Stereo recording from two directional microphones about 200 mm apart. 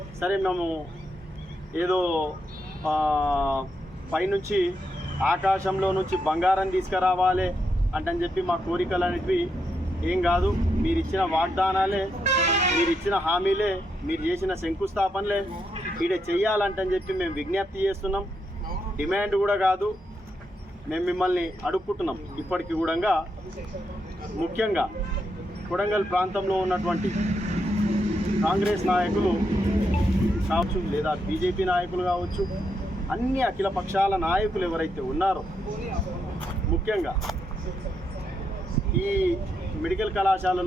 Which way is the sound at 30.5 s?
5° right (ahead or behind).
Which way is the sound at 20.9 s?
5° right (ahead or behind).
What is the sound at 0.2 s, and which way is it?
Speech, 10° right (ahead or behind).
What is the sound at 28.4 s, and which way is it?
Speech, 5° right (ahead or behind).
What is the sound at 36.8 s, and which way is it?
Speech, centre (ahead or behind).